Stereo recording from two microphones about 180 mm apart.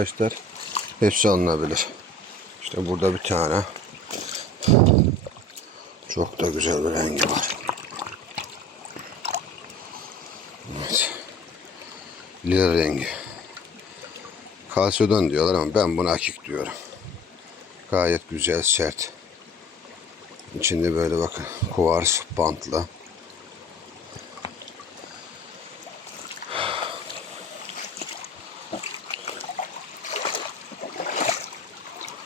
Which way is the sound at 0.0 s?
50° right (ahead or behind).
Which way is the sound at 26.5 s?
30° right (ahead or behind).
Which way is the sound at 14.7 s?
5° right (ahead or behind).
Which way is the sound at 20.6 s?
15° right (ahead or behind).